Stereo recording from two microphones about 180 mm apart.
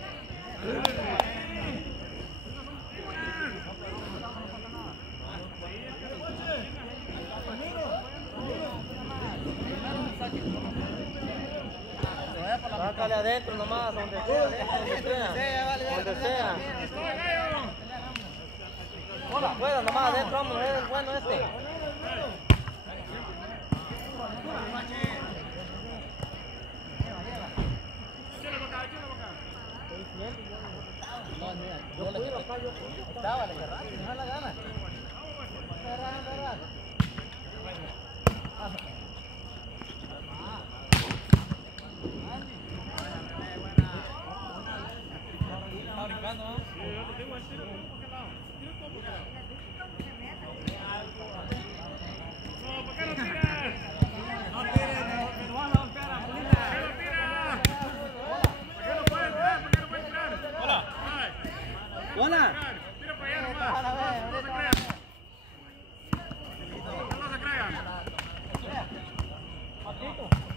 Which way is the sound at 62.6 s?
10° right (ahead or behind).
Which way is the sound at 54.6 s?
20° right (ahead or behind).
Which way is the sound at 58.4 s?
90° right.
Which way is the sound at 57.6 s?
90° right.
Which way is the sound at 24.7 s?
5° left (ahead or behind).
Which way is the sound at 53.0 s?
15° right (ahead or behind).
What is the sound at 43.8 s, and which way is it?
Basketball bounce, 65° right (ahead or behind).